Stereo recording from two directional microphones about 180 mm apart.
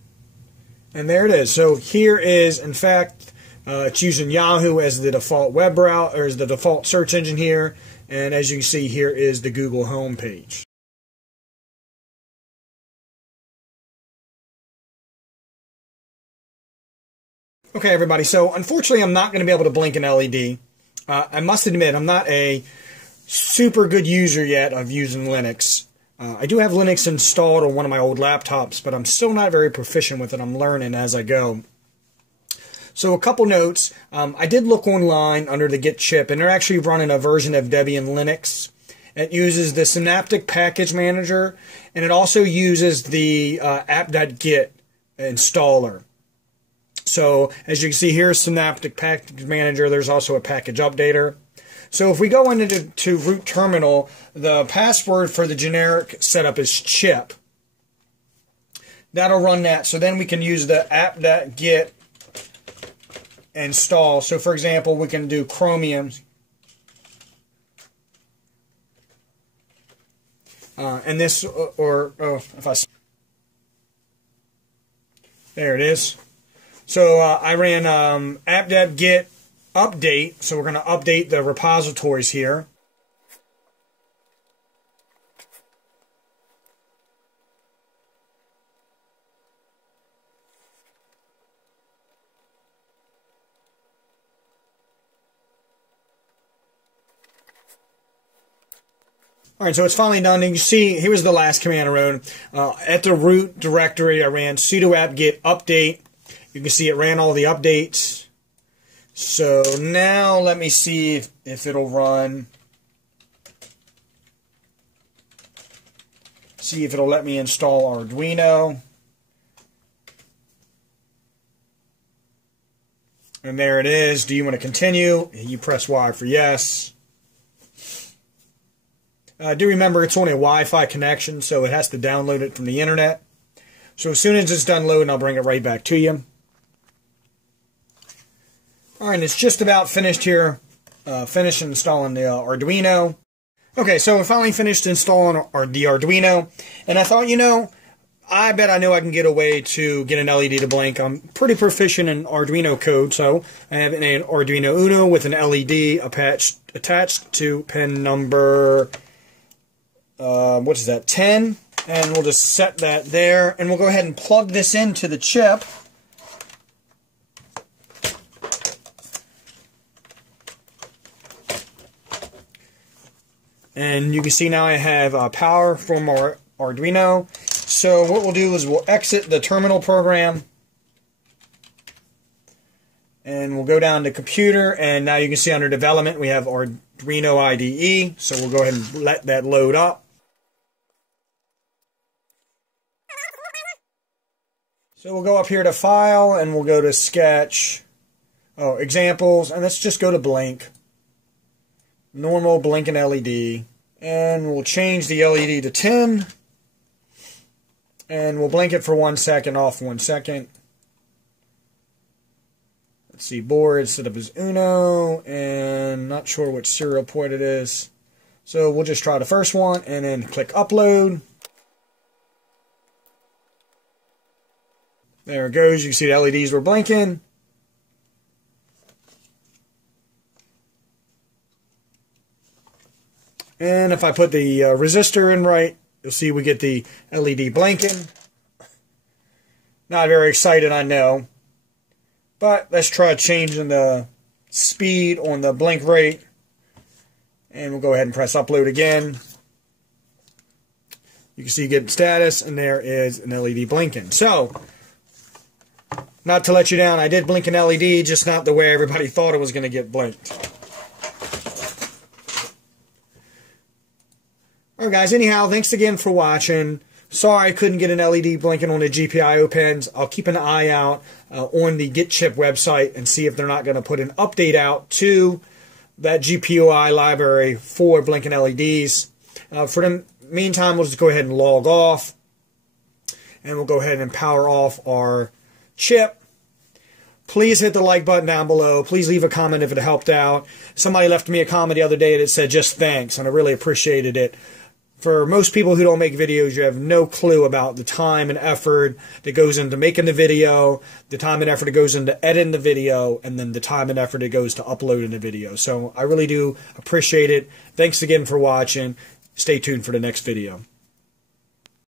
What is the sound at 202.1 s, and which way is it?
Speech, 45° left (ahead or behind).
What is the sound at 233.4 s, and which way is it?
Speech, 50° left (ahead or behind).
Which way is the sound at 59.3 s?
50° left (ahead or behind).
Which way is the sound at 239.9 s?
50° left (ahead or behind).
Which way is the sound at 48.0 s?
45° left (ahead or behind).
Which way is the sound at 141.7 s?
45° left (ahead or behind).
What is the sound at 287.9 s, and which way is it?
A man's voice, 45° left (ahead or behind).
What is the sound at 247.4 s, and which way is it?
Speech, 45° left (ahead or behind).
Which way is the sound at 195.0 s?
45° left (ahead or behind).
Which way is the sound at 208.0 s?
55° left (ahead or behind).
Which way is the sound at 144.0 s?
45° left (ahead or behind).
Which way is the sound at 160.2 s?
45° left (ahead or behind).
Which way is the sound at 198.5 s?
45° left (ahead or behind).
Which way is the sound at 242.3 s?
50° left (ahead or behind).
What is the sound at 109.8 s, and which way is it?
Speech, 50° left (ahead or behind).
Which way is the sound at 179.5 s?
50° left (ahead or behind).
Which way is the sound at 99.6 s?
40° left (ahead or behind).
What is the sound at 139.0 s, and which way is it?
Speech, 50° left (ahead or behind).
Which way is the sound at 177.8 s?
60° left (ahead or behind).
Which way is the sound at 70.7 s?
50° left (ahead or behind).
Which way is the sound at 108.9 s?
50° left (ahead or behind).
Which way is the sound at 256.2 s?
50° left (ahead or behind).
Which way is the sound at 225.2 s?
50° left (ahead or behind).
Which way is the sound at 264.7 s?
45° left (ahead or behind).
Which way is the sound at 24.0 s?
45° left (ahead or behind).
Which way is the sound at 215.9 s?
45° left (ahead or behind).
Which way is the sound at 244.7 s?
45° left (ahead or behind).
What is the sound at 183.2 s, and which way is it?
Speech, 45° left (ahead or behind).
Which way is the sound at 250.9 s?
50° left (ahead or behind).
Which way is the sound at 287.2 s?
45° left (ahead or behind).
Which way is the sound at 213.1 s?
45° left (ahead or behind).